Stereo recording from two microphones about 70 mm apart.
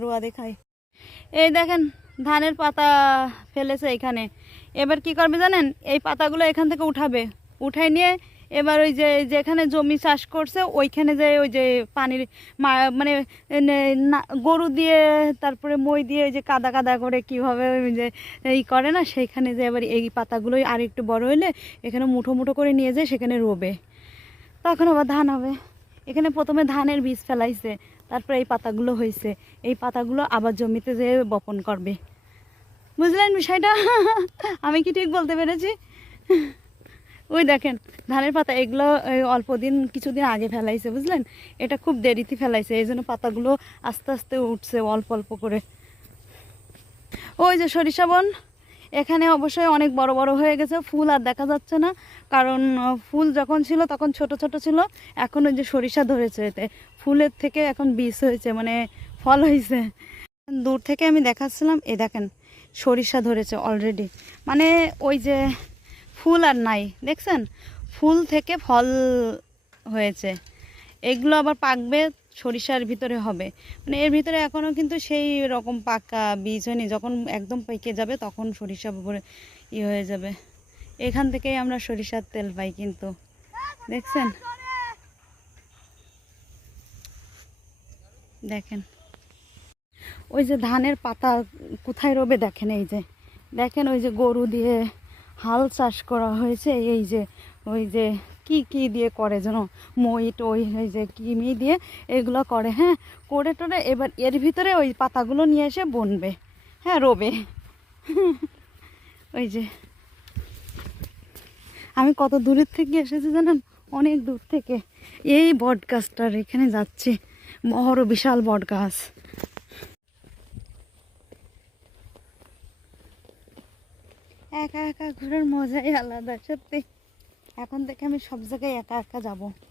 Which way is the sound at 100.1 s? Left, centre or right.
Left.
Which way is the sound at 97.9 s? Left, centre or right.
Left.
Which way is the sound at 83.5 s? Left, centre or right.
Right.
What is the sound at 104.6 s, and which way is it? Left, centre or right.
Speech, centre.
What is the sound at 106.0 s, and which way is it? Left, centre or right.
Speech, centre.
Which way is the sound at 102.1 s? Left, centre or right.
Left.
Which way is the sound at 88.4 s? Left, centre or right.
Centre.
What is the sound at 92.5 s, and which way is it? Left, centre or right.
Speech, left.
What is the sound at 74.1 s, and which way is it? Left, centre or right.
A woman's voice, centre.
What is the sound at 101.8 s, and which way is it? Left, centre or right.
Speech, left.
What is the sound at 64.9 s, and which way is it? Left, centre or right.
Speech, centre.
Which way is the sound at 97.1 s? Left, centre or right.
Left.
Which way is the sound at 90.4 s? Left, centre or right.
Centre.